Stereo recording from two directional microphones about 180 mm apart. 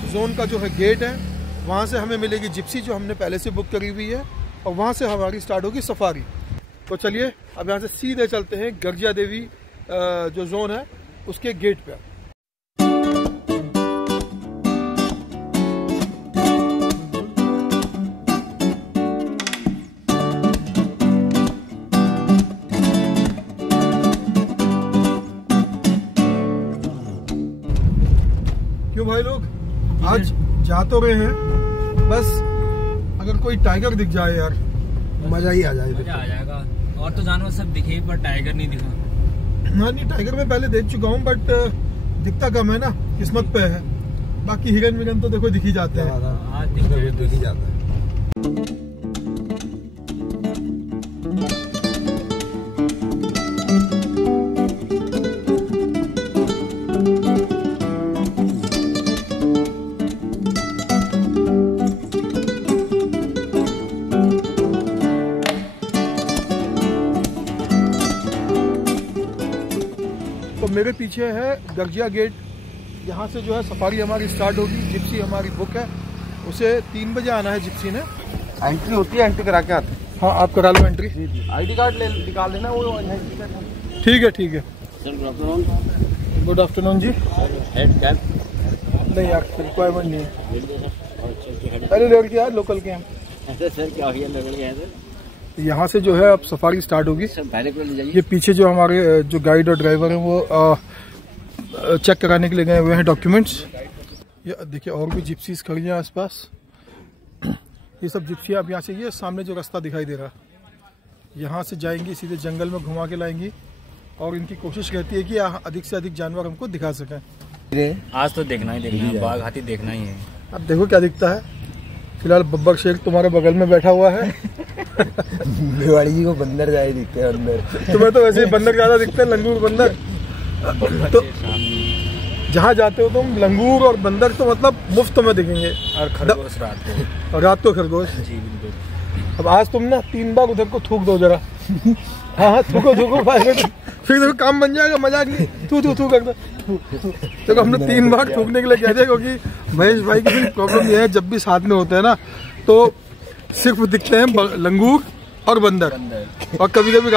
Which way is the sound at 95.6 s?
15° left (ahead or behind).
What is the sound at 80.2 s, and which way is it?
Speech, 15° right (ahead or behind).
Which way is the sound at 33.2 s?
5° right (ahead or behind).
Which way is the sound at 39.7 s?
15° right (ahead or behind).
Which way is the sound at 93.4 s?
30° right (ahead or behind).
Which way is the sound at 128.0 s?
10° left (ahead or behind).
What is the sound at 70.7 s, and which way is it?
Speech, 15° right (ahead or behind).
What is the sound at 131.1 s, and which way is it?
Speech, 15° left (ahead or behind).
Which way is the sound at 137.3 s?
15° left (ahead or behind).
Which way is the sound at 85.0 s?
40° right (ahead or behind).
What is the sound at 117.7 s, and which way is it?
Speech, 20° right (ahead or behind).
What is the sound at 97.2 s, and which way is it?
Speech, 55° right (ahead or behind).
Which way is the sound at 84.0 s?
Centre (ahead or behind).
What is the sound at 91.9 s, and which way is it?
Speech, 10° right (ahead or behind).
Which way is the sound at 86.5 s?
35° left (ahead or behind).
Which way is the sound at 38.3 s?
Centre (ahead or behind).